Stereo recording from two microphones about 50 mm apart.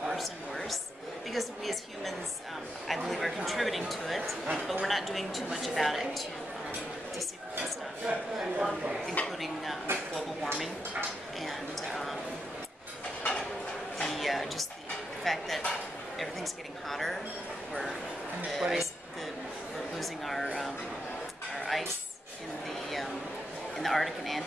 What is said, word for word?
worse and worse because we as humans, um, I believe, are contributing to it, but we're not doing too much about it to, um, to supercode stuff, um, including uh, global warming and um, the uh, just the fact that everything's getting hotter. We're the ice, the, we're losing our um, our ice in the um, in the Arctic and Antarctic.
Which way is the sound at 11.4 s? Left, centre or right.
Centre.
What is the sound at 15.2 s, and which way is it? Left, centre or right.
Speech, centre.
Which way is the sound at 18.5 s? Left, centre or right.
Centre.